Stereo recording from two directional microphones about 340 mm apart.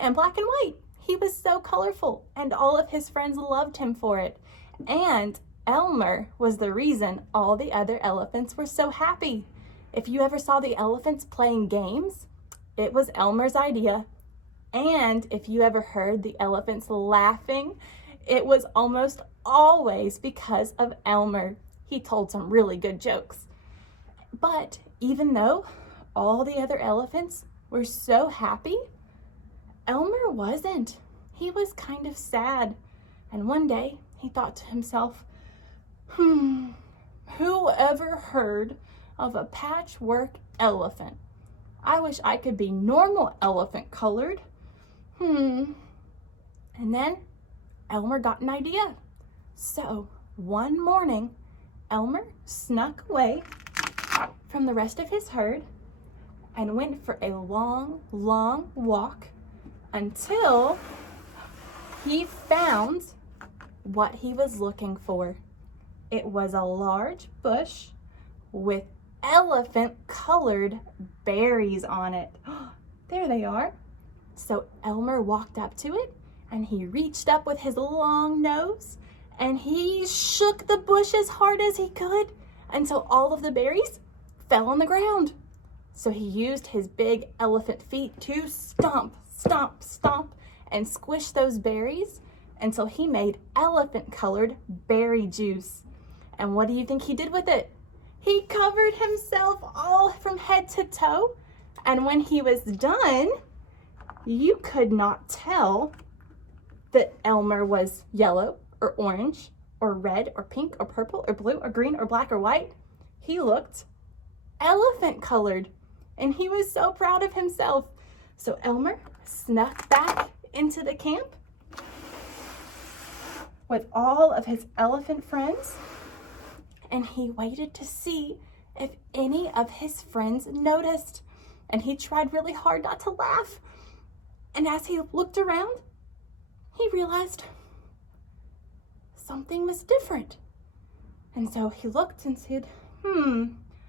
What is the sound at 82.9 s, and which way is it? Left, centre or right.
A woman's voice, centre.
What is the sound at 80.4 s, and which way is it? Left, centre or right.
A woman's voice, centre.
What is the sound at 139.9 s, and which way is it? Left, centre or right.
A woman's voice, centre.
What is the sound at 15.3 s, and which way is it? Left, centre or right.
A woman's voice, centre.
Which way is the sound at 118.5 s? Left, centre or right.
Centre.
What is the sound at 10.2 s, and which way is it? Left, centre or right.
A woman's voice, centre.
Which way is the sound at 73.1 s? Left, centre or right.
Centre.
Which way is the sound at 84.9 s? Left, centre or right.
Centre.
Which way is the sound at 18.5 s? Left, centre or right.
Centre.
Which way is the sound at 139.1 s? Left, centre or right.
Centre.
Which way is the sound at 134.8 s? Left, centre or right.
Centre.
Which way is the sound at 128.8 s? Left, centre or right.
Centre.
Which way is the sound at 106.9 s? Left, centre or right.
Centre.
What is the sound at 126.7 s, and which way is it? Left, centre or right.
A woman's voice, centre.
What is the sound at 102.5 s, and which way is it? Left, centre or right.
A woman's voice, centre.